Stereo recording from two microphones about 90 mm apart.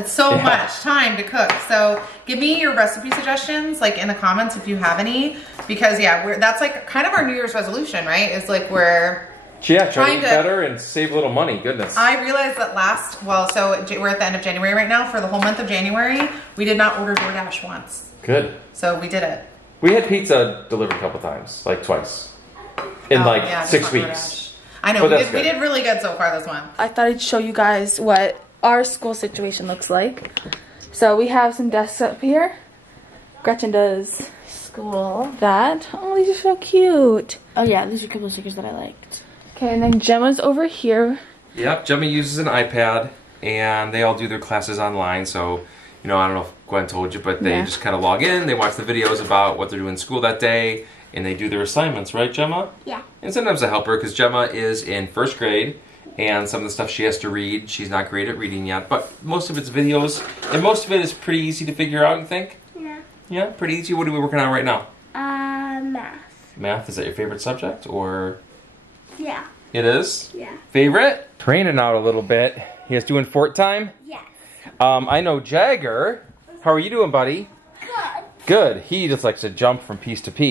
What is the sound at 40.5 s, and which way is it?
Speech, 5° right (ahead or behind).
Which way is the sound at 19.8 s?
15° left (ahead or behind).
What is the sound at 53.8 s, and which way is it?
Speech, centre (ahead or behind).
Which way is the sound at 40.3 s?
15° right (ahead or behind).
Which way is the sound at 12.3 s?
Centre (ahead or behind).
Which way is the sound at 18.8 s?
5° right (ahead or behind).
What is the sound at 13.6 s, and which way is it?
A woman's voice, 15° right (ahead or behind).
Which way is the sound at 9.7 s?
20° left (ahead or behind).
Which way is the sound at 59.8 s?
20° right (ahead or behind).